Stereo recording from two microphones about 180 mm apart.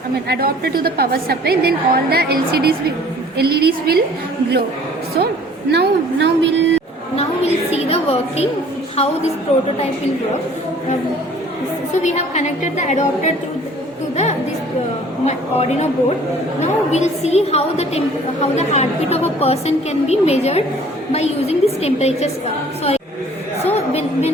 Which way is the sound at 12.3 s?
40° left (ahead or behind).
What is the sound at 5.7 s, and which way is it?
A woman's voice, 65° right (ahead or behind).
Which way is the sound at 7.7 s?
35° left (ahead or behind).